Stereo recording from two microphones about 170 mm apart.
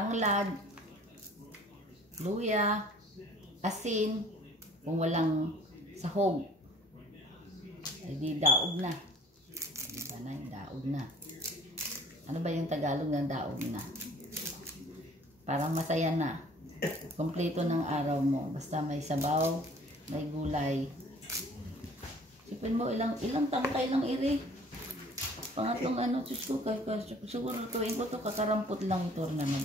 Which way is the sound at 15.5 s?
45° right (ahead or behind).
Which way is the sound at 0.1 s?
45° right (ahead or behind).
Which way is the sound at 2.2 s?
40° right (ahead or behind).